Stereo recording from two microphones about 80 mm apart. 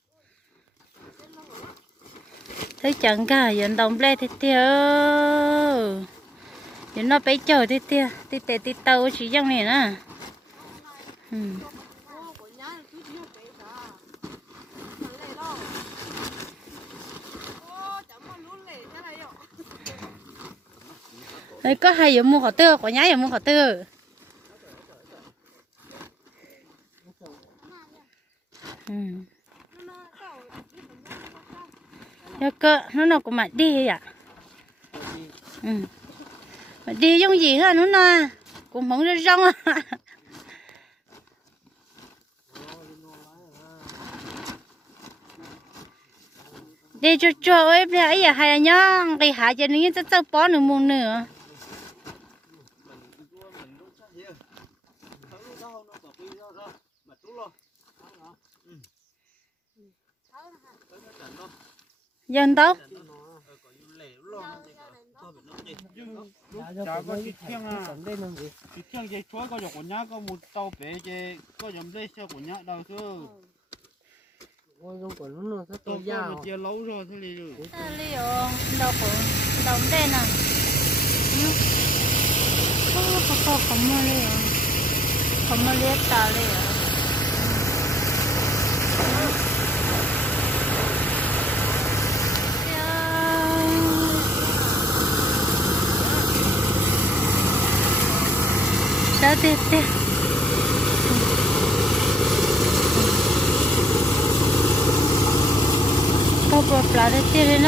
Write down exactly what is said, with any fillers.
thấy chẳng cả dân đồng ble thế tia dân nó bé chờ thế tia tí tê tí tàu chỉ trong này nè đấy có hai giờ mua khẩu tư có nhá giờ mua khẩu tư nó cơ nó nó cũng mặt đi à ừ. Mặt đi giống gì hả nó nè cũng không ra rong à đi cho cho ấy bây ấy à hay nhá cái hạ cho nên chắc chắc bó nữa muôn nữa dân đâu chả có chỉ thiêng à chỉ thiêng cái chuối có được của nhá có một tàu bé cái có giống đây xe của nhá đâu chứ ôi không còn lúc nào sẽ tôi giàu chia lâu rồi thế này rồi thế này rồi đâu có đâu đây nè không có có không mà lấy không mà lấy ta lấy sao thế thế Apa pelada tiri na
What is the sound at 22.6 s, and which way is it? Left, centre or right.
Speech, right.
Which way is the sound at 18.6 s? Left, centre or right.
Right.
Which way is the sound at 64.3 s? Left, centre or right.
Left.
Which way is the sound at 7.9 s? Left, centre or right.
Left.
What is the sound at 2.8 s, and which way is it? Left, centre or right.
Speech, centre.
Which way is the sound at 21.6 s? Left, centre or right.
Right.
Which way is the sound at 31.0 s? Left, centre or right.
Right.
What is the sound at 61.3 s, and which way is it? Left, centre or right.
Horse, centre.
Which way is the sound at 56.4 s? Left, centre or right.
Left.